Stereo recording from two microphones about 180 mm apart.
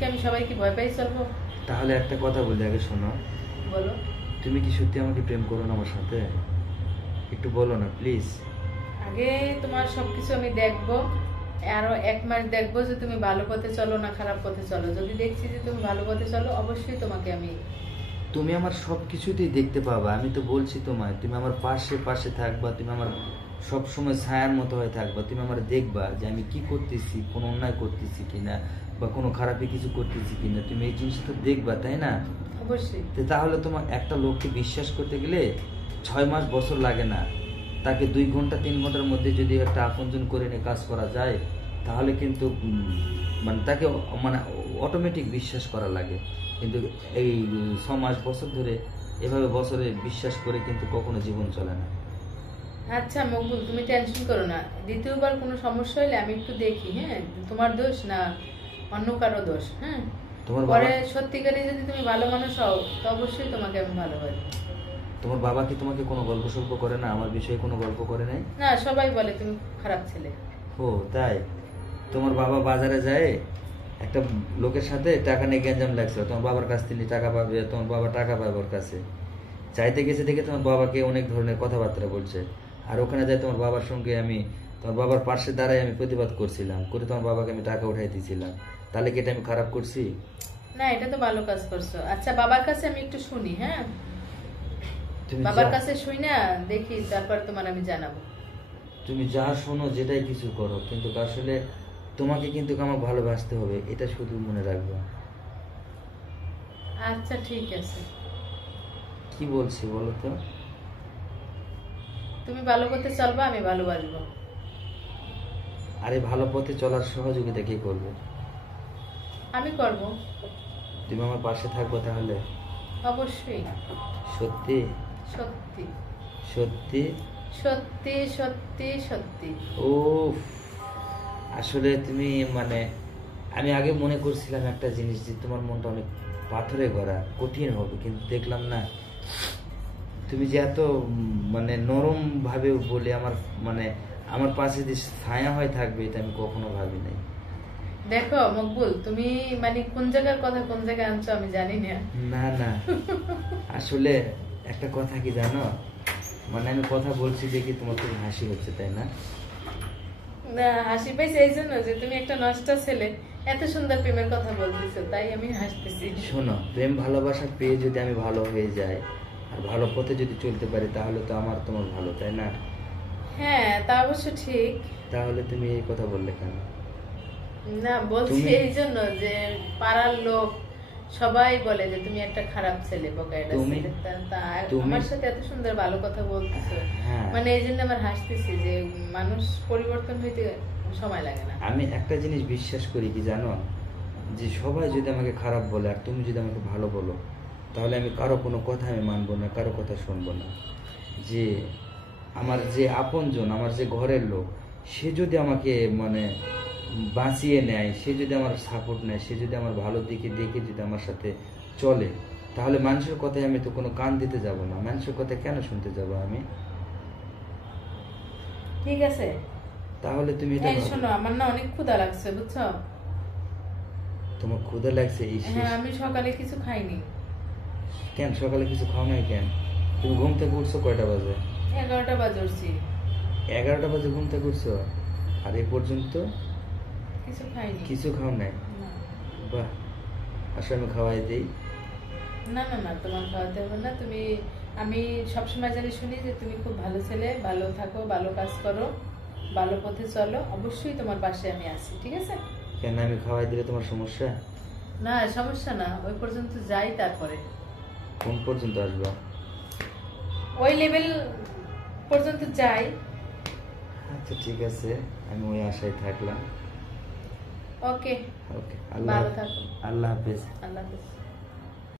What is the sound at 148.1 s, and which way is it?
A woman's voice, centre (ahead or behind).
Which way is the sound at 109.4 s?
5° right (ahead or behind).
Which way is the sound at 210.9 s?
5° right (ahead or behind).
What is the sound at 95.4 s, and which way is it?
A woman's voice, centre (ahead or behind).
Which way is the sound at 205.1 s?
5° right (ahead or behind).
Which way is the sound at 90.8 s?
Centre (ahead or behind).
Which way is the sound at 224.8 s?
Centre (ahead or behind).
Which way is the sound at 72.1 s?
10° right (ahead or behind).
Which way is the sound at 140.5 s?
5° right (ahead or behind).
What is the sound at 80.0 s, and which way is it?
A man's voice, 5° right (ahead or behind).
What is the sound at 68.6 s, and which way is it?
A woman's voice, centre (ahead or behind).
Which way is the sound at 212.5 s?
5° right (ahead or behind).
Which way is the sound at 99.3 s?
5° right (ahead or behind).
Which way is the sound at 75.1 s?
5° right (ahead or behind).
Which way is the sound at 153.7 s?
10° right (ahead or behind).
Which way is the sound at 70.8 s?
5° right (ahead or behind).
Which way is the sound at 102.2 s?
Centre (ahead or behind).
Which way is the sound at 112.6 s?
Centre (ahead or behind).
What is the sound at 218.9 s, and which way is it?
A woman's voice, centre (ahead or behind).